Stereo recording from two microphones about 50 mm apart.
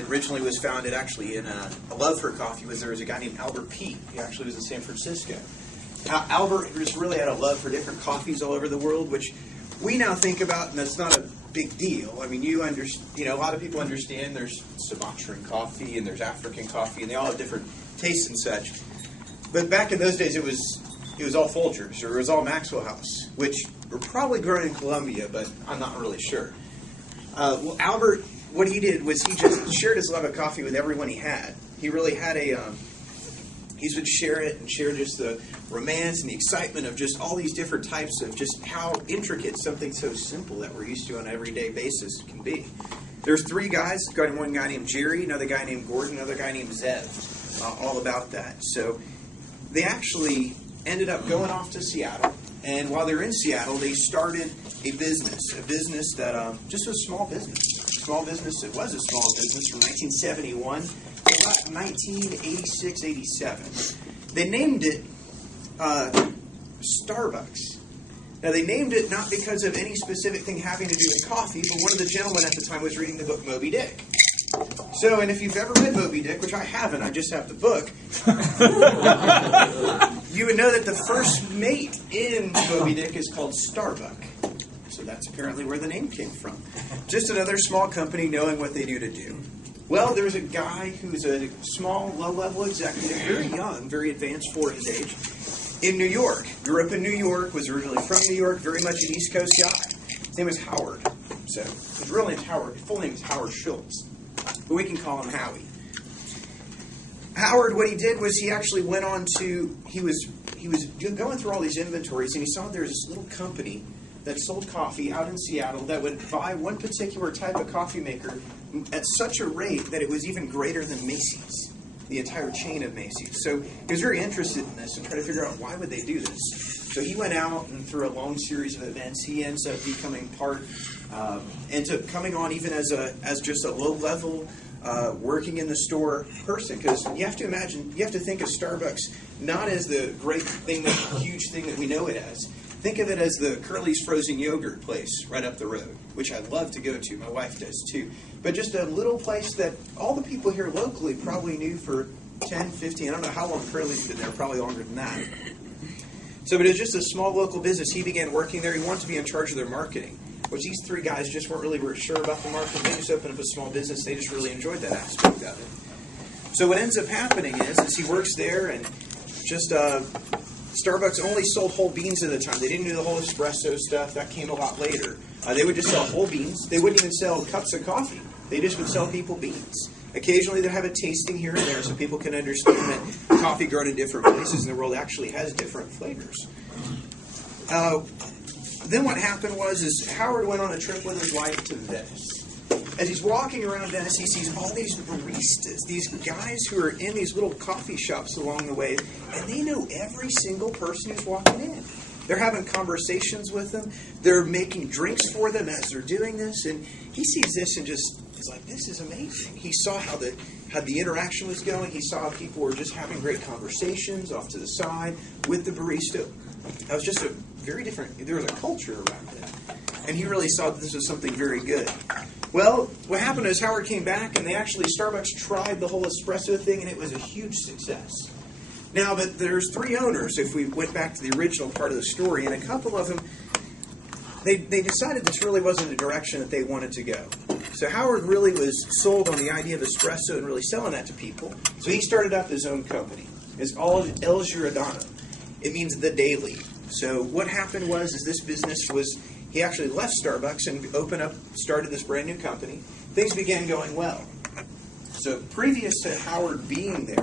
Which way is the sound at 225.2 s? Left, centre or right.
Centre.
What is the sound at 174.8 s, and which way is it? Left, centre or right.
A man's voice, centre.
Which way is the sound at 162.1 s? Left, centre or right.
Right.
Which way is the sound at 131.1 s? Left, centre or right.
Centre.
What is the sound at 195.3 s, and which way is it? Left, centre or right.
A man's voice, centre.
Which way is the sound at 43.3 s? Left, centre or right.
Centre.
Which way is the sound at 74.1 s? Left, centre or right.
Left.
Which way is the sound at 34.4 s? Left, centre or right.
Centre.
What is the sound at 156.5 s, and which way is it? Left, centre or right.
A man's voice, centre.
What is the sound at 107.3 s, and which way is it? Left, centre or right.
A man's voice, centre.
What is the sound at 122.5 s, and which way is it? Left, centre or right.
A man's voice, centre.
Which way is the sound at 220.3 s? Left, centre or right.
Centre.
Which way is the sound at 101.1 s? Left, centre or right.
Centre.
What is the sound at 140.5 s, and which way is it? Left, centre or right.
Mechanisms, right.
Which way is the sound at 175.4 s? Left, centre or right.
Centre.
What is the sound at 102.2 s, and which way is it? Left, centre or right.
Speech, centre.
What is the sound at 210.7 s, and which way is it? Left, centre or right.
A man's voice, centre.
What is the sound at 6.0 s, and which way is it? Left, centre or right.
A man's voice, centre.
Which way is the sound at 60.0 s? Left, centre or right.
Centre.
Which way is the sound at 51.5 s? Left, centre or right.
Centre.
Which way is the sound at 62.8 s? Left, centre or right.
Centre.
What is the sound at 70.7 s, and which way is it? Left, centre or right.
Speech, left.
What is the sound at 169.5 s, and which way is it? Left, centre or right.
Speech, centre.